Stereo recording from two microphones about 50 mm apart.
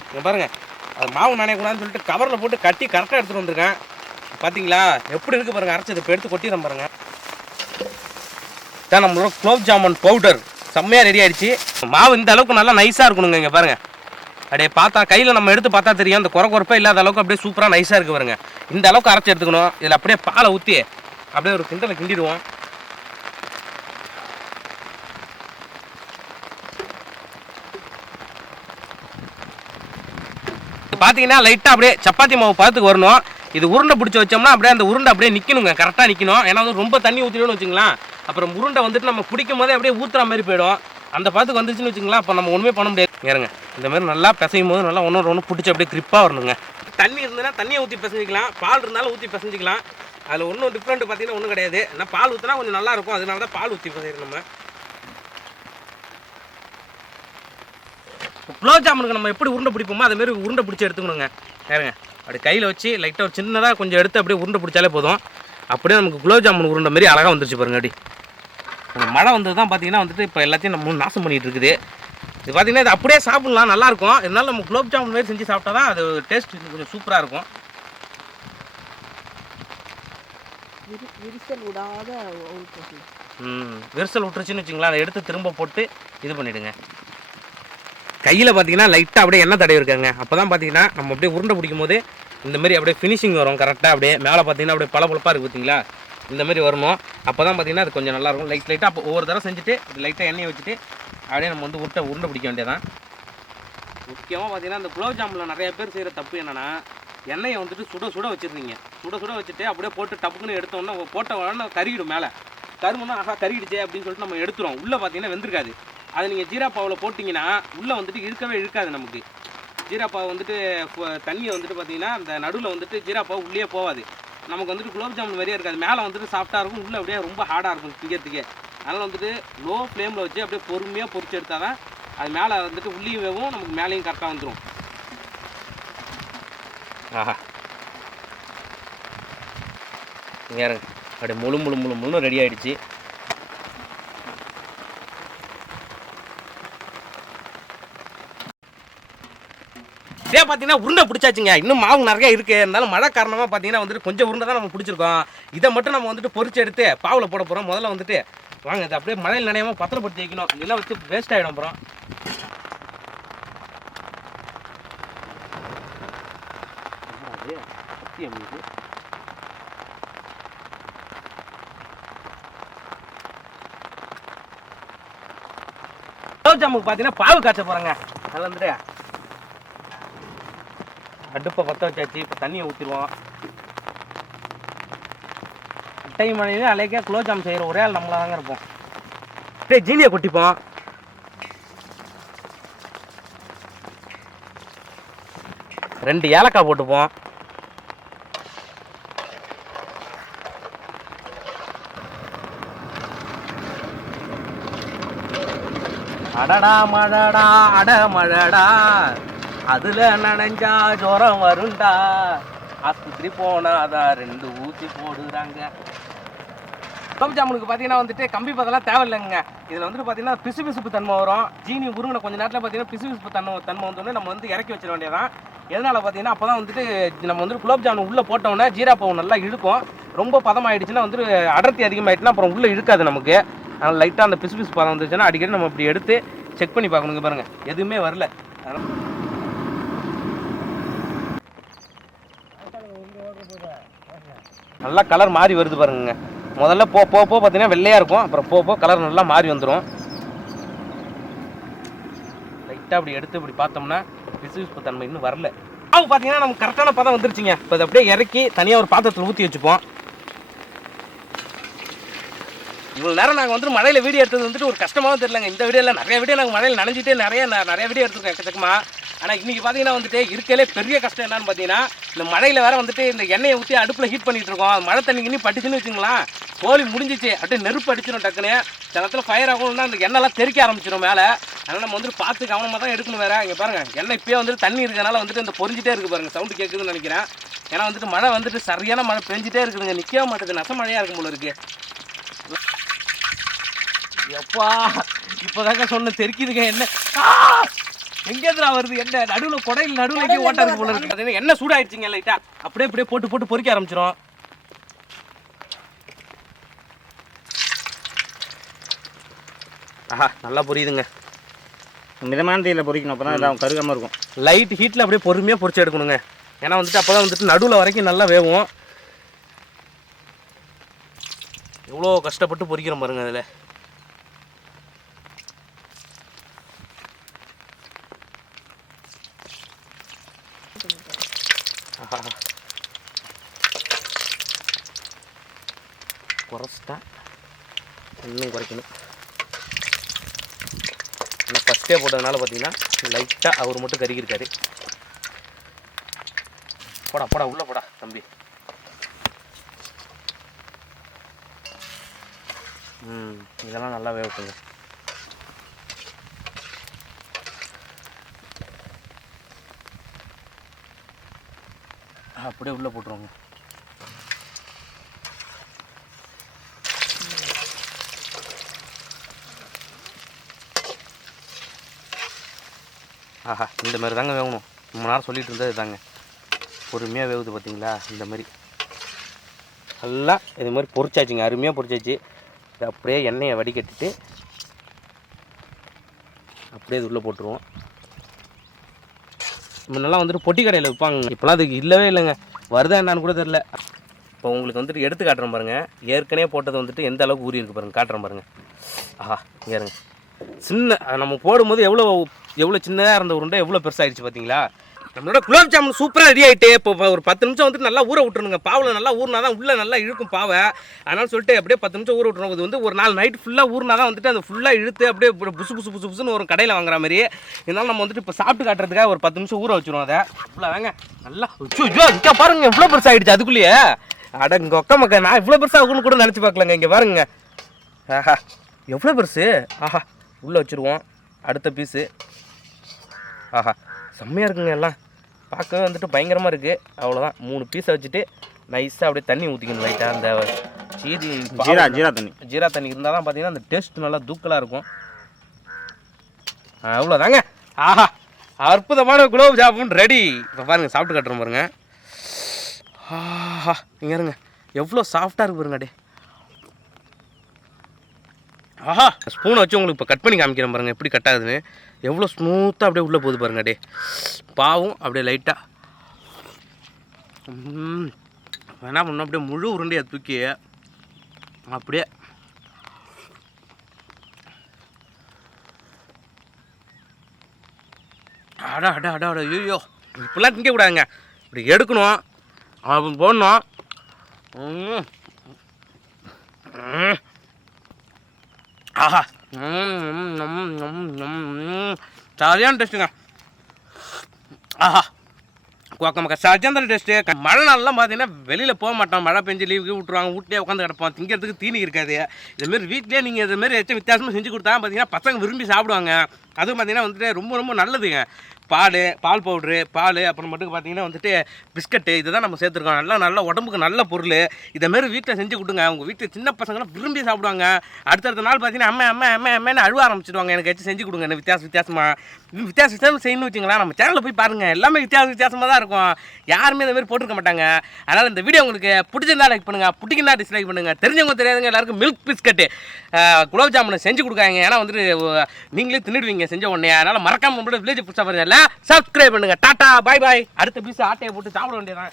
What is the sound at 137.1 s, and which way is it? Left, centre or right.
Speech, right.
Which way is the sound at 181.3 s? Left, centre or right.
Right.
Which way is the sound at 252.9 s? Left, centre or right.
Centre.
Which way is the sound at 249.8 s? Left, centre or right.
Centre.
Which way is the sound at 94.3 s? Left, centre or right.
Right.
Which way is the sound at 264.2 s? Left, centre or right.
Right.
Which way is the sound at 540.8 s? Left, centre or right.
Centre.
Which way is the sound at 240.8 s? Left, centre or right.
Right.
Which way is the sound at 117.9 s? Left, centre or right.
Centre.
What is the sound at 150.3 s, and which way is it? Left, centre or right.
Speech, centre.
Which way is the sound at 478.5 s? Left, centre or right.
Centre.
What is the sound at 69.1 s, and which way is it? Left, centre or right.
Speech, right.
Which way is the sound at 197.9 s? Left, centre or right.
Centre.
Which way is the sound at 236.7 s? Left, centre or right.
Centre.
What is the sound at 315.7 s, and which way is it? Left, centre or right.
A man's voice, left.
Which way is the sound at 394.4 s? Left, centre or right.
Left.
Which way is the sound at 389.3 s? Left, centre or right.
Left.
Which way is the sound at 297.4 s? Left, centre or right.
Right.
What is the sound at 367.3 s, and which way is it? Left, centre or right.
Frying, centre.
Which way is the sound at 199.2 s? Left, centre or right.
Centre.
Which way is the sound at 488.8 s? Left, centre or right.
Centre.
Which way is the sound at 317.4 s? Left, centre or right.
Left.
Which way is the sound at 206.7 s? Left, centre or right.
Right.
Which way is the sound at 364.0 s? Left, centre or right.
Centre.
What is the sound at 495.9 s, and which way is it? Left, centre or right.
Speech, centre.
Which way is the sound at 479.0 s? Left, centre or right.
Centre.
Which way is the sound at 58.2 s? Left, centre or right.
Centre.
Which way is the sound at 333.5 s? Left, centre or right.
Centre.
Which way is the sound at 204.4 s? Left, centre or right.
Right.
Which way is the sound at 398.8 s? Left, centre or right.
Left.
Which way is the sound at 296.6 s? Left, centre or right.
Right.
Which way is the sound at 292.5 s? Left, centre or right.
Right.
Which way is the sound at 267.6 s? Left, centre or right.
Centre.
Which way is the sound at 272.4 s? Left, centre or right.
Centre.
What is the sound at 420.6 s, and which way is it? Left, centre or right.
Speech, centre.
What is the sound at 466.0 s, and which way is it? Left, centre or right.
Biting, centre.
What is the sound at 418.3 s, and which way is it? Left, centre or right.
Speech, right.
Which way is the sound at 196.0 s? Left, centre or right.
Right.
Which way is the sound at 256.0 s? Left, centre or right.
Centre.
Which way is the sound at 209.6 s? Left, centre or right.
Right.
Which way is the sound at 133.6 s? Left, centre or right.
Centre.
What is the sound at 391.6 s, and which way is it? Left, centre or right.
Speech, left.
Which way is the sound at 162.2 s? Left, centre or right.
Left.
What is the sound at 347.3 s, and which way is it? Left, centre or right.
Speech, left.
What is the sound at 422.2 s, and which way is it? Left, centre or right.
Speech, left.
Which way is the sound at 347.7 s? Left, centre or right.
Left.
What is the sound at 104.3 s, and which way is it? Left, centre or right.
Speech, centre.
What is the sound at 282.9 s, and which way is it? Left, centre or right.
Speech, centre.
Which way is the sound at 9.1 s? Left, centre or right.
Centre.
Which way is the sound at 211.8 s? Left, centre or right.
Right.